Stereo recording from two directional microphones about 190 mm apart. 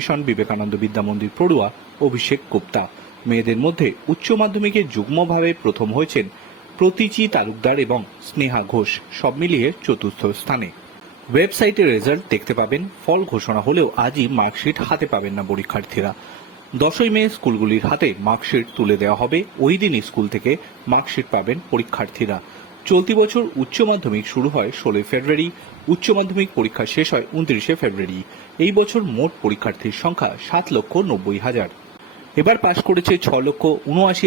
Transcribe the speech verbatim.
বিবেকানন্দ বিদ্যা মন্দির পড়ুয়া অভিষেক গুপ্তা। মেয়েদের মধ্যে উচ্চ মাধ্যমিকে যুগ্মভাবে প্রথম হয়েছেন প্রতীচি তালুকদার এবং স্নেহা ঘোষ, সব মিলিয়ে চতুর্থ স্থানে। ওয়েবসাইটে রেজাল্ট দেখতে পাবেন, ফল ঘোষণা হলেও আজই মার্কশিট হাতে পাবেন না পরীক্ষার্থীরা। দশই মে স্কুলগুলির হাতে মার্কশিট তুলে দেওয়া হবে, ওই দিনই স্কুল থেকে মার্কশিট পাবেন পরীক্ষার্থীরা। চলতি বছর উচ্চ মাধ্যমিক শুরু হয় ষোলোই ফেব্রুয়ারি, উচ্চ মাধ্যমিক পরীক্ষা শেষ হয় উনত্রিশে ফেব্রুয়ারি। এই বছর মোট পরীক্ষার্থীর সংখ্যা সাত লক্ষ নব্বই হাজার। এবার পাশ করেছে ছ লক্ষ উনআশি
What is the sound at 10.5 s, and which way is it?
Speech, 65° right (ahead or behind).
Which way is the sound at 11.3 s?
55° right (ahead or behind).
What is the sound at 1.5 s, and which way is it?
Speech, 45° right (ahead or behind).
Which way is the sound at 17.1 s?
55° right (ahead or behind).